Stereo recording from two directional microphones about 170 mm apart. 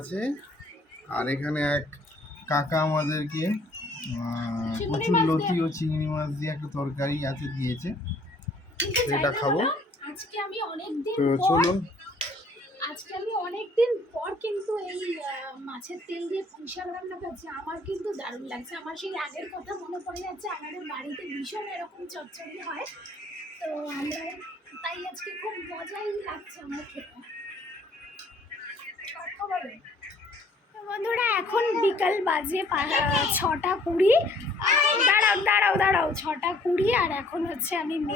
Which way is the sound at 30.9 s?
5° right (ahead or behind).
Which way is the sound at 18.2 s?
5° right (ahead or behind).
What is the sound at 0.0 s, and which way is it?
Speech, 10° left (ahead or behind).